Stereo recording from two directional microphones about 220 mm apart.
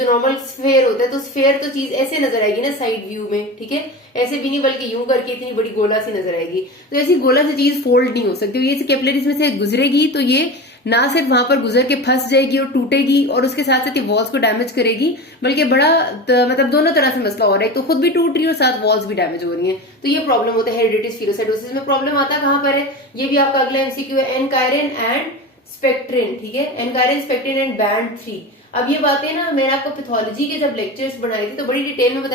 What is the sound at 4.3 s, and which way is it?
A woman's voice, 35° left (ahead or behind).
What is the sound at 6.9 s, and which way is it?
A woman's voice, 45° left (ahead or behind).